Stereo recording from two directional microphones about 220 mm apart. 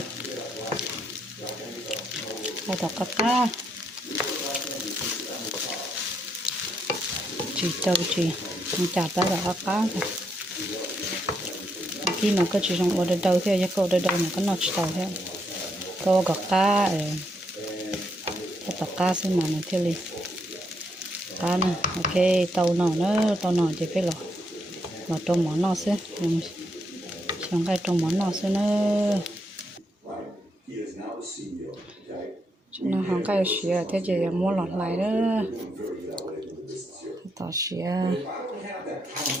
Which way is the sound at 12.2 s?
5° right (ahead or behind).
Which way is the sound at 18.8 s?
5° right (ahead or behind).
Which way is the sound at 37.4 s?
15° right (ahead or behind).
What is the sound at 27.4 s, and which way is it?
Speech, centre (ahead or behind).